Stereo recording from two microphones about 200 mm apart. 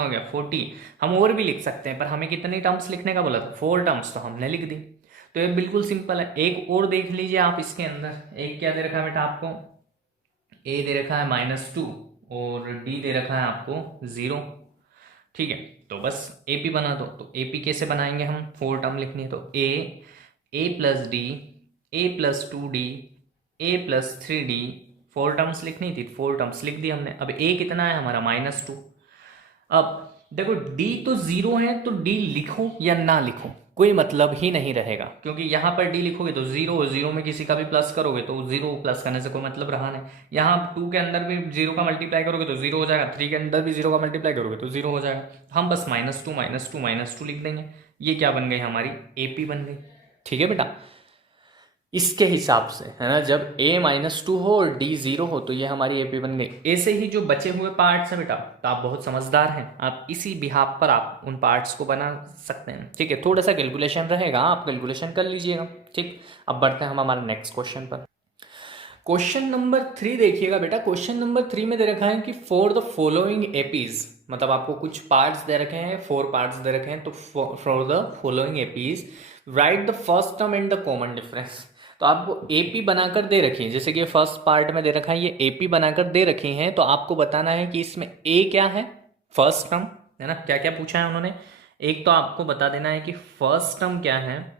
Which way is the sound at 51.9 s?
20° right (ahead or behind).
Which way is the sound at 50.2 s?
30° right (ahead or behind).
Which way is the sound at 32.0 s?
40° right (ahead or behind).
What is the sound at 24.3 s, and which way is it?
Speech, 50° right (ahead or behind).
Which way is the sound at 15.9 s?
50° right (ahead or behind).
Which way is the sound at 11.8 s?
55° right (ahead or behind).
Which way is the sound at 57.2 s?
50° right (ahead or behind).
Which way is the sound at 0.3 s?
45° right (ahead or behind).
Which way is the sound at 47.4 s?
45° right (ahead or behind).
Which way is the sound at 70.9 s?
35° right (ahead or behind).